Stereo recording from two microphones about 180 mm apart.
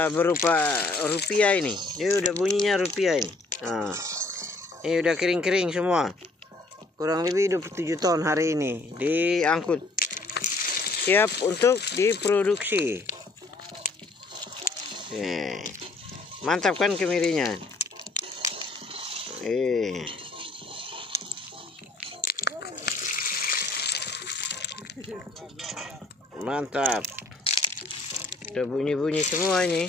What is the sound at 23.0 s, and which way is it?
Water, 50° left (ahead or behind).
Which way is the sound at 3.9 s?
15° right (ahead or behind).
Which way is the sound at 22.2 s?
55° left (ahead or behind).